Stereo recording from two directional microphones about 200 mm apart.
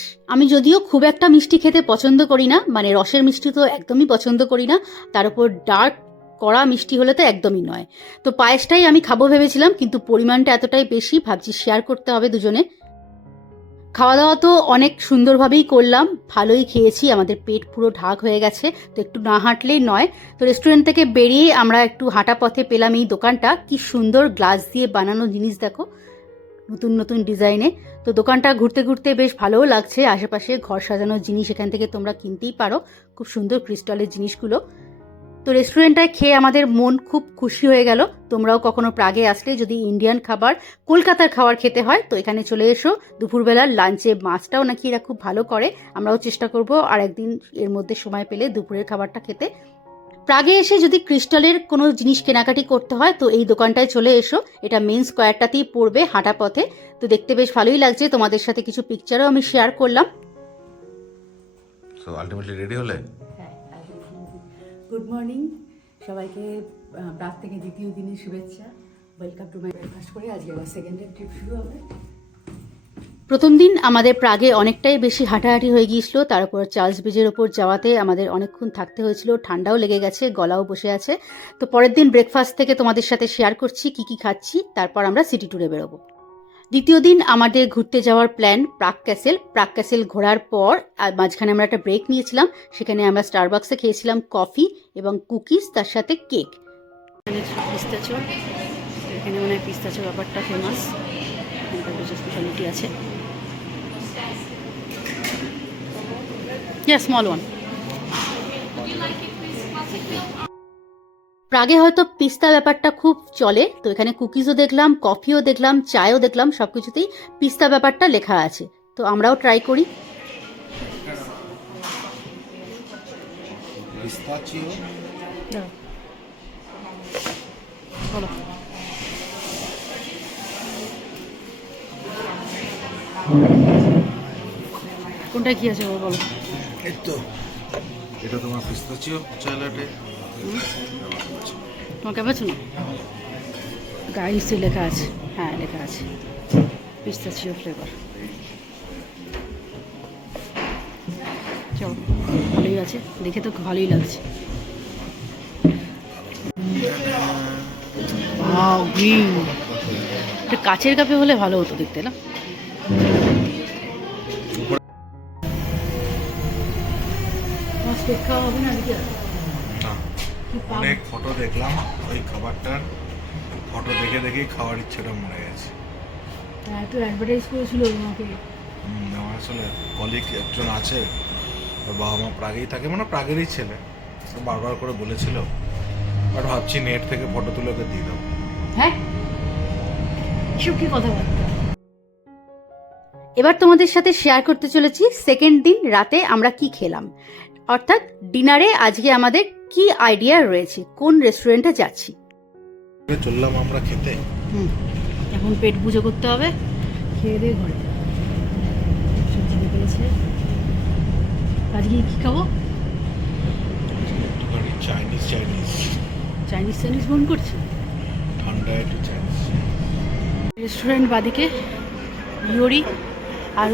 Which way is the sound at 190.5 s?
Centre (ahead or behind).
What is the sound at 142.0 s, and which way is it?
Speech, 5° left (ahead or behind).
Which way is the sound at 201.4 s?
10° left (ahead or behind).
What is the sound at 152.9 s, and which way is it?
Speech, centre (ahead or behind).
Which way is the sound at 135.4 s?
Centre (ahead or behind).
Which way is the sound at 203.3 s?
55° right (ahead or behind).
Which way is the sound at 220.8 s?
5° left (ahead or behind).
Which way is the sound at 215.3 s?
45° right (ahead or behind).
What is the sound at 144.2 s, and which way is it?
Speech, 5° right (ahead or behind).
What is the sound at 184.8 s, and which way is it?
A man's voice, 10° right (ahead or behind).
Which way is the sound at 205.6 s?
5° left (ahead or behind).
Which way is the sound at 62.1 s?
5° right (ahead or behind).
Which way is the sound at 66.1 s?
15° right (ahead or behind).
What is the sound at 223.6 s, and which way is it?
A woman's voice, centre (ahead or behind).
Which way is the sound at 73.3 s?
15° left (ahead or behind).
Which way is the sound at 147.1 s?
Centre (ahead or behind).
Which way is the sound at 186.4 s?
10° right (ahead or behind).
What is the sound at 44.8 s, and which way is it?
Speech, 10° left (ahead or behind).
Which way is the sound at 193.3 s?
15° left (ahead or behind).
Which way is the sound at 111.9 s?
20° left (ahead or behind).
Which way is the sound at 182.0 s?
15° right (ahead or behind).